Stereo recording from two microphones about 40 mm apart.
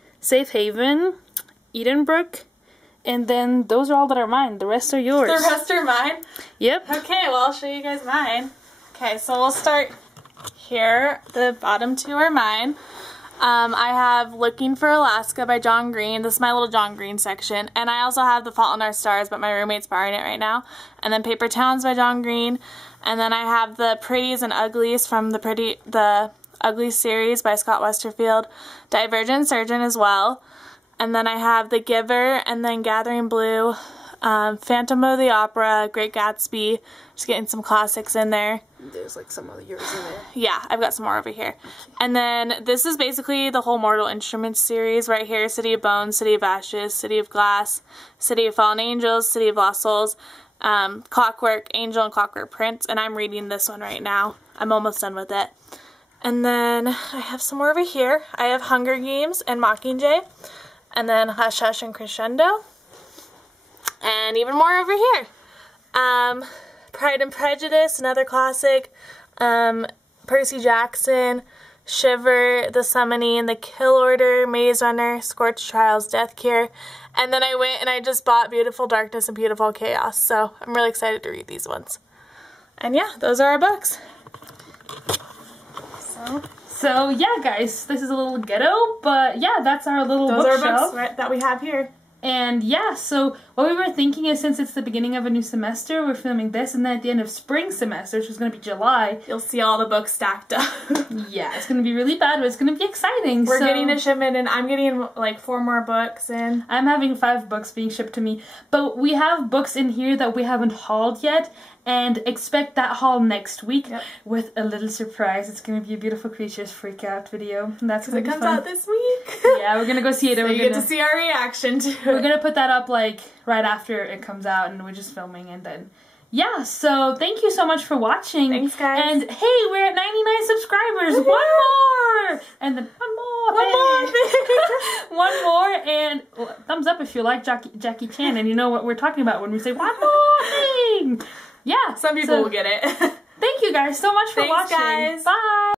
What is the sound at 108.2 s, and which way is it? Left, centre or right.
Speech, centre.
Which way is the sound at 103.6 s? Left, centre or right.
Centre.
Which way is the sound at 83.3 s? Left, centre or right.
Centre.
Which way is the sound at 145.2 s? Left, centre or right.
Centre.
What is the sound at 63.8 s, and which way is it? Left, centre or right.
Speech, centre.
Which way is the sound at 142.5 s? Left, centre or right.
Centre.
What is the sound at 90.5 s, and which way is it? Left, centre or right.
Speech, centre.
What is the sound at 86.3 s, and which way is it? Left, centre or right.
Speech, centre.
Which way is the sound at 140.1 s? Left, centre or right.
Centre.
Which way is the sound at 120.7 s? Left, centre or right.
Centre.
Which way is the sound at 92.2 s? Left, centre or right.
Centre.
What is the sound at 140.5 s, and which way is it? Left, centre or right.
A woman's voice, centre.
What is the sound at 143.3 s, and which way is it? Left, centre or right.
A woman's voice, centre.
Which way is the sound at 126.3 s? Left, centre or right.
Centre.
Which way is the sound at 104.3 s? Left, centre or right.
Centre.